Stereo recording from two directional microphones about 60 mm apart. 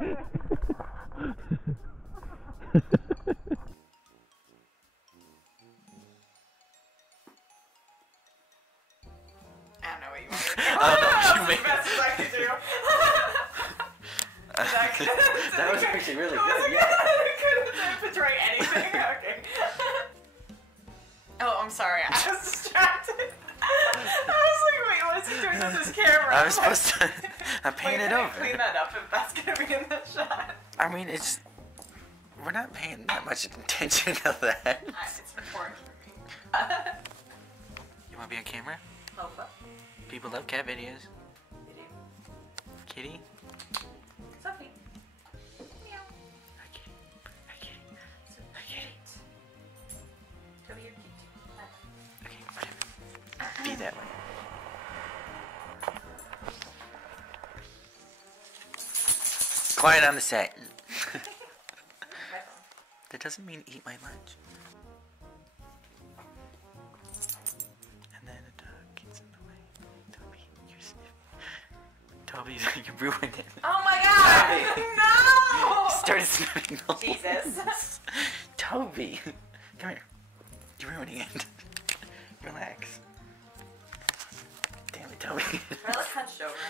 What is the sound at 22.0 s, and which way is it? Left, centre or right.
Speech, centre.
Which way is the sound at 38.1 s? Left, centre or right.
Centre.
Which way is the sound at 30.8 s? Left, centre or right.
Centre.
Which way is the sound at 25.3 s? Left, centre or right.
Right.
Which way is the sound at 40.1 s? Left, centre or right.
Centre.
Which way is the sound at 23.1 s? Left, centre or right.
Right.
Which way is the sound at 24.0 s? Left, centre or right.
Right.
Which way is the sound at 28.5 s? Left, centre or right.
Centre.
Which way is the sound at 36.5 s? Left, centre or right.
Right.